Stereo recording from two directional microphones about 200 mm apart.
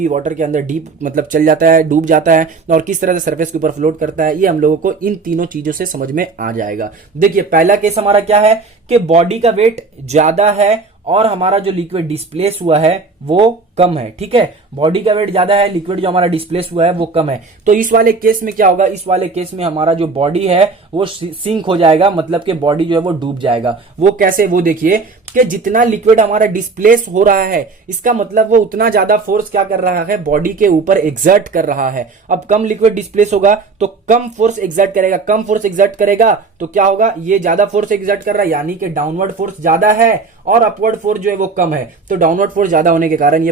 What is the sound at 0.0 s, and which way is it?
Speech, 35° right (ahead or behind).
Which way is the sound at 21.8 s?
30° right (ahead or behind).